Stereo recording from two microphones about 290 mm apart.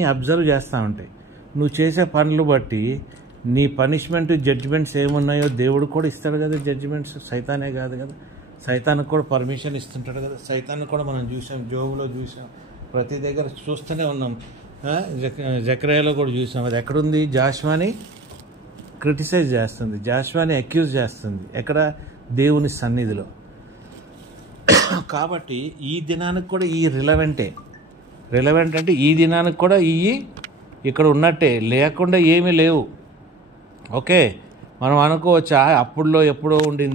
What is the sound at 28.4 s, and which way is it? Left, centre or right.
A man's voice, right.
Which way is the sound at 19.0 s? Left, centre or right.
Centre.